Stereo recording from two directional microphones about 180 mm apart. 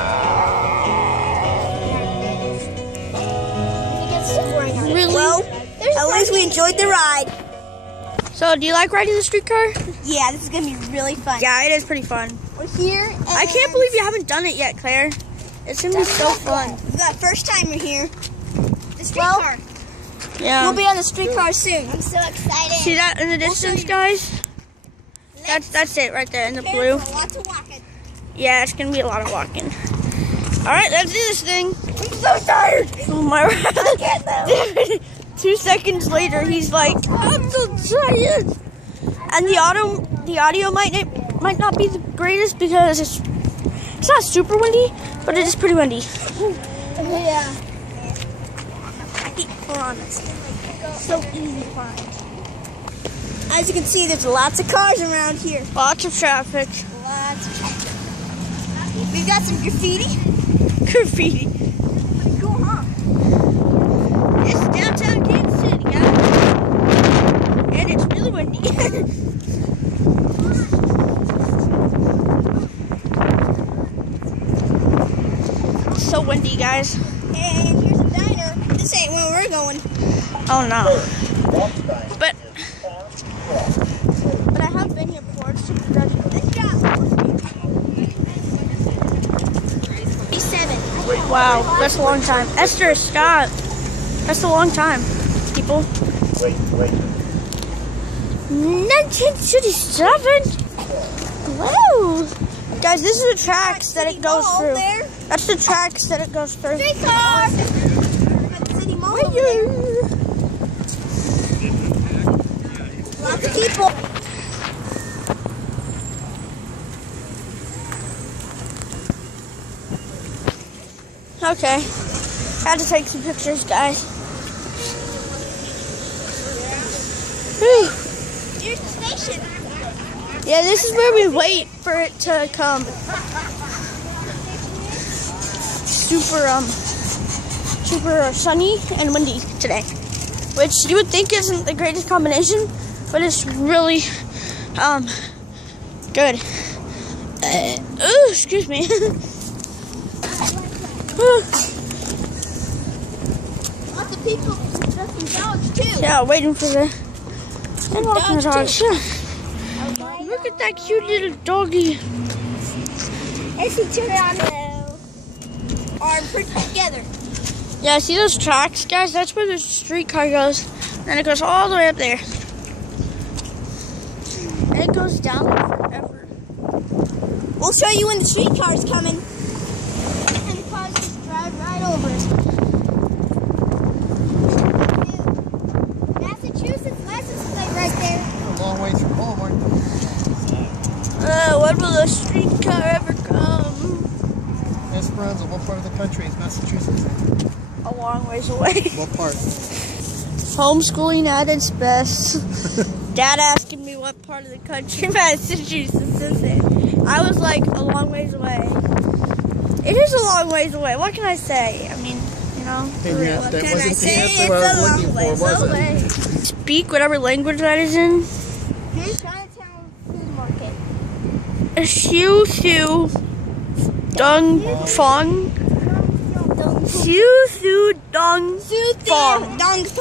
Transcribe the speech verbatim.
Really? Well, at least we enjoyed the ride. So, do you like riding the streetcar? Yeah, this is going to be really fun. Yeah, it is pretty fun. We're here. And I can't believe you haven't done it yet, Claire. It's going to be so fun. We got first timer here. The streetcar. Well, yeah. We'll be on the streetcar soon. I'm so excited. See that in the distance, guys? That's that's it right there in the blue. Lots of walking. Yeah, it's gonna be a lot of walking. All right, let's do this thing. I'm so tired. Oh my God. Two seconds later, he's like, I'm so tired. And the audio the audio might not, might not be the greatest because it's it's not super windy, but it is pretty windy. Yeah. Hold on. So easy to find. As you can see, there's lots of cars around here. Lots of traffic. Lots of traffic. We've got some graffiti. Graffiti. Pretty cool, huh? It's downtown Kansas City, guys. And it's really windy. It's so windy, guys. And here's a diner. This ain't where we're going. Oh, no. But... But I have been here before. It's super dirty. Good job. Wow, that's a long time. Esther, stop. That's a long time, people. Wait, wait. nineteen seventy-seven. Wow. Guys, this is the tracks that it goes through. That's the tracks that it goes through. Streetcar. City Mall. Lots of people. Okay. Had to take some pictures, guys. Here's the station. Yeah, this is where we wait for it to come. Super, um, super sunny and windy today. Which you would think isn't the greatest combination, but it's really um good. Uh, oh, excuse me. Lots of people walking dogs too. Yeah, waiting for the and walking the dogs. Yeah. Look at that cute little doggy. Is he Toronto? Arm put together. Yeah, see those tracks, guys? That's where the streetcar goes, and it goes all the way up there. And it goes down there forever. We'll show you when the streetcar's coming. And the cars just drive right over us. Massachusetts license plate right there. A long way from Walmart. Uh, when will the streetcar ever come? Esperanza, what part of the country is Massachusetts? A long ways away. What part? Homeschooling at its best. Dad asking me what part of the country Massachusetts is in. I was like, a long ways away. It is a long ways away. What can I say? I mean, you know. Yeah, what can I say? It's a long ways away. Speak whatever language that is in. Here's Chinatown Food Market. Xiu Xiu Dung Fong. Xiu Xiu Dung Fong.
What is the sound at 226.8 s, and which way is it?
Speech, 15° right (ahead or behind).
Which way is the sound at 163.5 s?
50° right (ahead or behind).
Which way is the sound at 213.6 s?
55° right (ahead or behind).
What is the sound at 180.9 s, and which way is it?
Vehicle, 40° right (ahead or behind).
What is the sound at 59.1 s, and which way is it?
Speech, 55° right (ahead or behind).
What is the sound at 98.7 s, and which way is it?
Speech, 5° right (ahead or behind).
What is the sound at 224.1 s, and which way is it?
A woman's voice, centre (ahead or behind).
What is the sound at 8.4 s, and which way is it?
Speech, 5° left (ahead or behind).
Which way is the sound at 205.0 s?
5° right (ahead or behind).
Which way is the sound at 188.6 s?
25° right (ahead or behind).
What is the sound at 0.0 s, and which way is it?
Music, 45° right (ahead or behind).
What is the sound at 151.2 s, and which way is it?
Speech, 10° left (ahead or behind).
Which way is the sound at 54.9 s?
50° right (ahead or behind).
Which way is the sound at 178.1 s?
35° left (ahead or behind).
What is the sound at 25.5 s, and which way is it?
Speech, 5° right (ahead or behind).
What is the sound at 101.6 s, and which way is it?
Speech, 20° right (ahead or behind).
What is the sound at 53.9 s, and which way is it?
A woman's voice, 10° right (ahead or behind).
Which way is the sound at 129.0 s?
Centre (ahead or behind).